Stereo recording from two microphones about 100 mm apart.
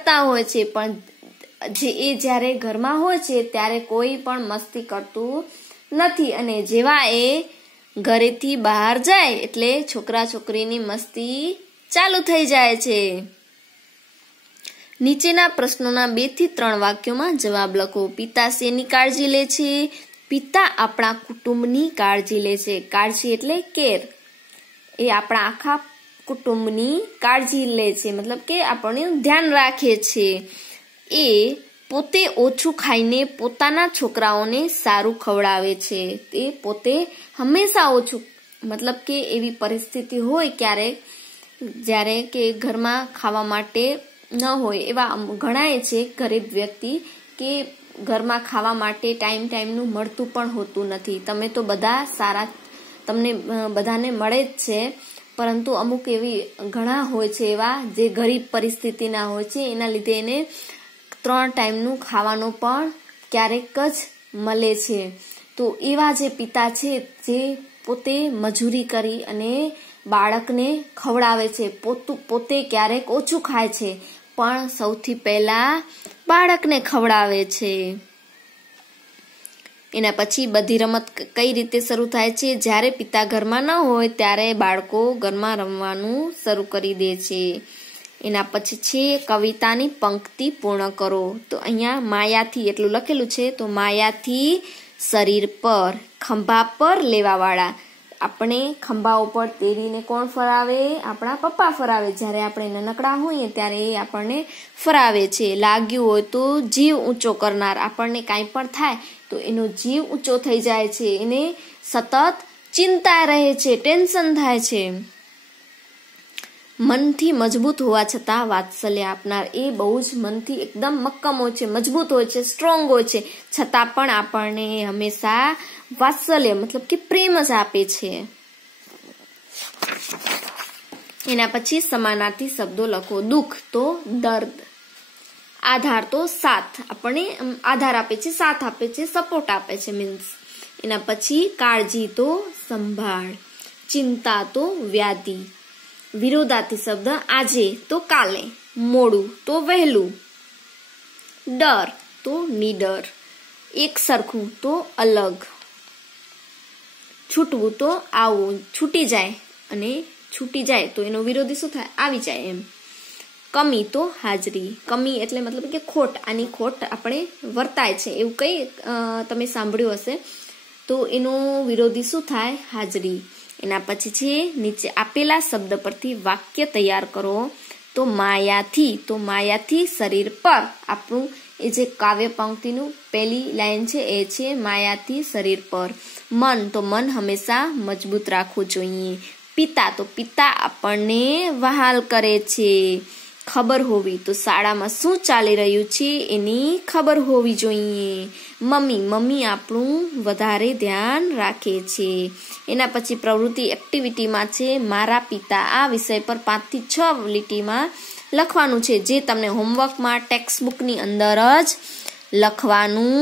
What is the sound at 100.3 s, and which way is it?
A woman's voice, 30° right (ahead or behind).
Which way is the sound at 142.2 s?
15° left (ahead or behind).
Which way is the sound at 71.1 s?
20° right (ahead or behind).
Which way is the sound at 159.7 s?
Centre (ahead or behind).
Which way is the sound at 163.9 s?
10° left (ahead or behind).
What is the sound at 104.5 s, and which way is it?
A woman's voice, centre (ahead or behind).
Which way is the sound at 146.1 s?
15° left (ahead or behind).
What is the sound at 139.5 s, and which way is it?
A woman's voice, 10° left (ahead or behind).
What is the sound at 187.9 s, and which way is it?
A woman's voice, 10° right (ahead or behind).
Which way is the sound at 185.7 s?
10° left (ahead or behind).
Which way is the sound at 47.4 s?
20° right (ahead or behind).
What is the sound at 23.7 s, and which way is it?
A woman's voice, 20° right (ahead or behind).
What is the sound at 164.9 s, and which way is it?
Speech, 5° right (ahead or behind).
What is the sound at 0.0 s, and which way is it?
A woman's voice, 5° right (ahead or behind).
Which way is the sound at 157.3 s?
15° left (ahead or behind).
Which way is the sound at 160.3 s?
15° left (ahead or behind).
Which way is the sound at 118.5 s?
5° right (ahead or behind).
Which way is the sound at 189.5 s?
10° left (ahead or behind).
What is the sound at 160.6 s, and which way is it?
A woman's voice, 15° left (ahead or behind).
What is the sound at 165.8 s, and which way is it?
A woman's voice, 10° right (ahead or behind).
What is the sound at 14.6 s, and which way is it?
Speech, 5° right (ahead or behind).